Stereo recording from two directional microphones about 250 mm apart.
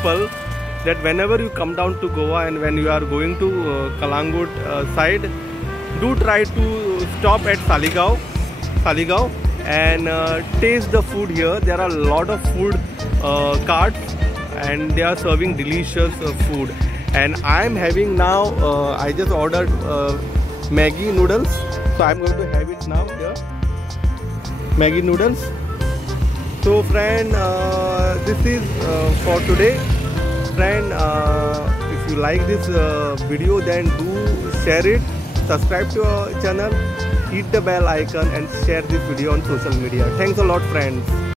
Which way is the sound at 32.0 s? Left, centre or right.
Centre.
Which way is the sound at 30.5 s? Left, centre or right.
Centre.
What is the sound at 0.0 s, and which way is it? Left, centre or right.
Speech, centre.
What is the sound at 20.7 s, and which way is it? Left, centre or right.
Music, centre.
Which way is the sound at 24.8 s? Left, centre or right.
Left.